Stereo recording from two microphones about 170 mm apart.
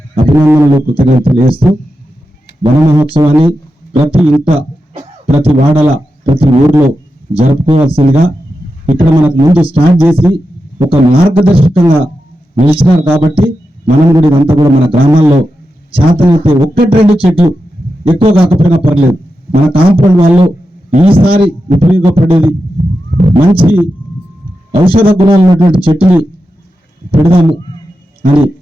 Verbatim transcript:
అభినందనలు కృతజ్ఞతలు తెలియజేస్తూ వన మహోత్సవాన్ని ప్రతి ఇంట ప్రతి వాడల ప్రతి ఊర్లో జరుపుకోవాల్సిందిగా ఇక్కడ మనకు ముందు స్టార్ట్ చేసి ఒక మార్గదర్శకంగా నిలిచినారు కాబట్టి మనం కూడా ఇదంతా కూడా మన గ్రామాల్లో చేతనైతే ఒక్కటి రెండు చెట్లు ఎక్కువ కాకపోయినా పర్లేదు మన కాంపౌండ్ వాళ్ళు ఈసారి ఉపయోగపడేది మంచి ఔషధ గుణాలు ఉన్నటువంటి చెట్టుని పెడదాము అని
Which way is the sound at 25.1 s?
30° right (ahead or behind).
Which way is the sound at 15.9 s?
30° right (ahead or behind).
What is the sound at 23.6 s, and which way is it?
Speech, 10° right (ahead or behind).